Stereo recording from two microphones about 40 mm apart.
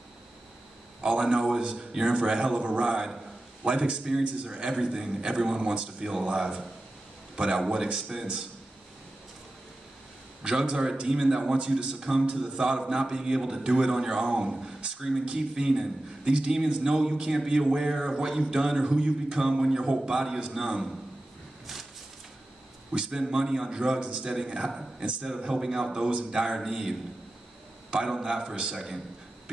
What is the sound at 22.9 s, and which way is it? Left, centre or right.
A man's voice, centre.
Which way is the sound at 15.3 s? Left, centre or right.
Centre.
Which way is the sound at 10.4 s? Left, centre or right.
Centre.